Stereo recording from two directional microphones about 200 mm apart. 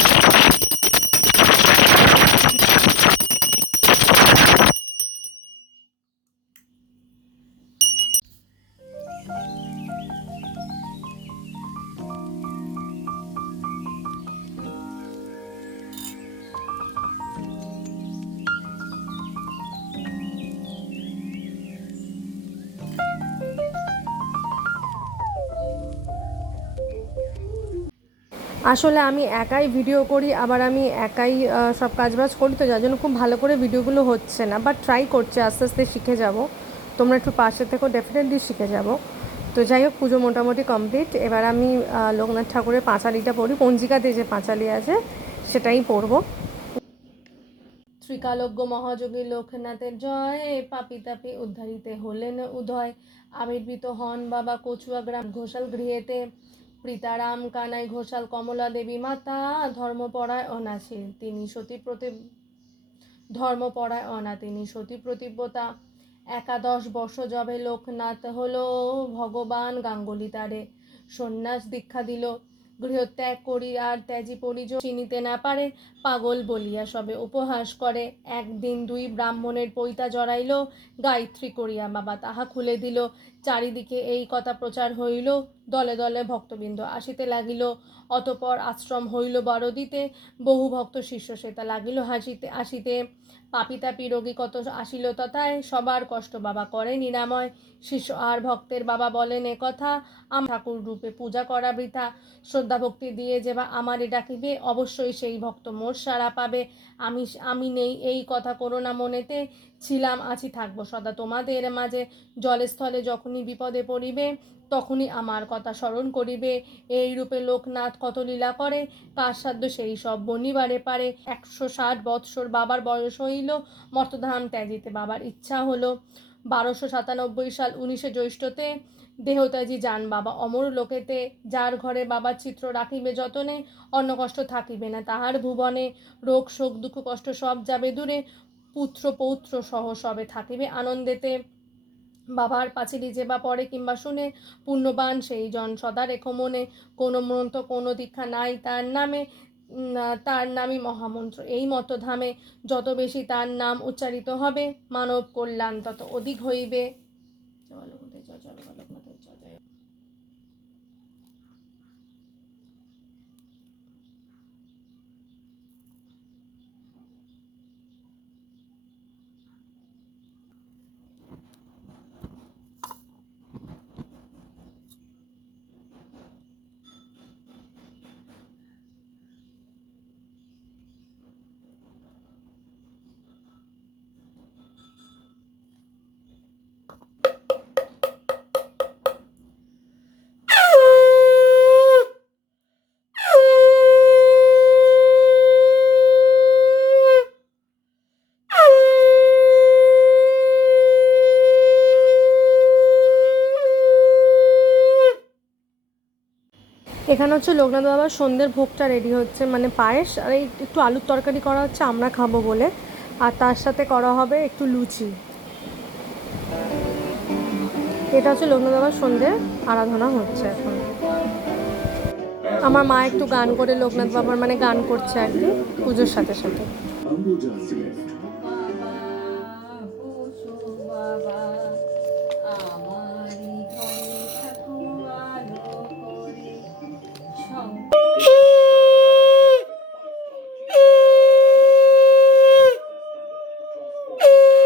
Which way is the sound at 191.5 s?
20° left (ahead or behind).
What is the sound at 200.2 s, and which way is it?
Shofar, 15° left (ahead or behind).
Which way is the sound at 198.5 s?
15° left (ahead or behind).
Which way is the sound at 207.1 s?
10° right (ahead or behind).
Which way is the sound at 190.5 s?
15° left (ahead or behind).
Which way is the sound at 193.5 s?
15° left (ahead or behind).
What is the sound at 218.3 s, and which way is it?
Speech, 10° right (ahead or behind).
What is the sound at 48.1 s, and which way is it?
Speech, 20° left (ahead or behind).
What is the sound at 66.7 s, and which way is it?
A woman's voice, 20° left (ahead or behind).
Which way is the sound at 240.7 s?
45° left (ahead or behind).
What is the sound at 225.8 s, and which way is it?
A woman's voice, 10° left (ahead or behind).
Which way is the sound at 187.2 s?
20° left (ahead or behind).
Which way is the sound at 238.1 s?
40° left (ahead or behind).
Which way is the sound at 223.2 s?
10° left (ahead or behind).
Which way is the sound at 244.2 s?
45° left (ahead or behind).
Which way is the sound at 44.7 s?
10° right (ahead or behind).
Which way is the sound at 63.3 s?
20° left (ahead or behind).